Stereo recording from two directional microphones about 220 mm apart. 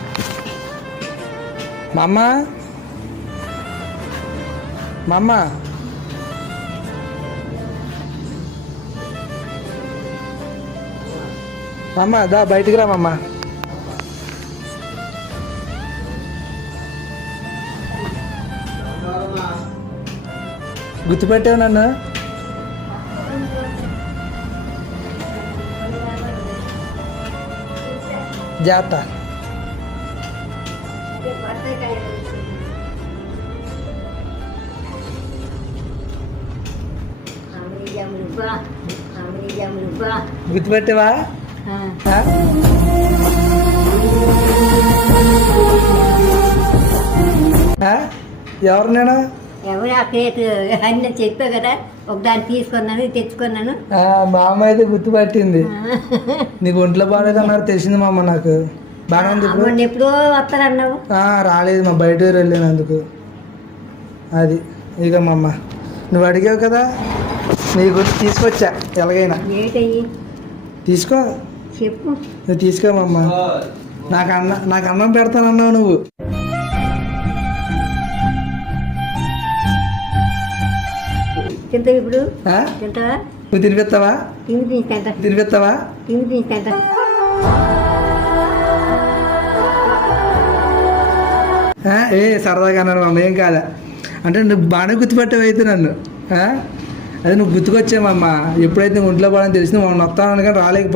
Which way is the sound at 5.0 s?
45° left (ahead or behind).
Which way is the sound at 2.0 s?
45° left (ahead or behind).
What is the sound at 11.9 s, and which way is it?
Speech, 40° left (ahead or behind).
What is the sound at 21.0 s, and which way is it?
Speech, 55° left (ahead or behind).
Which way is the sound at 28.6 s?
50° left (ahead or behind).